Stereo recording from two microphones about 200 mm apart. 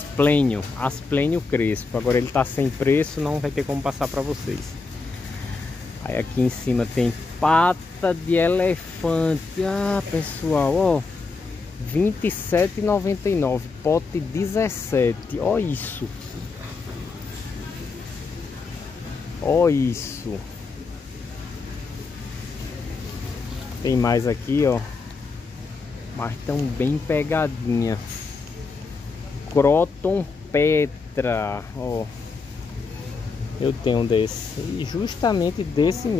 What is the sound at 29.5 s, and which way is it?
Speech, 10° left (ahead or behind).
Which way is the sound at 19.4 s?
15° left (ahead or behind).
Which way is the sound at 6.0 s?
10° left (ahead or behind).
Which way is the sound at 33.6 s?
25° left (ahead or behind).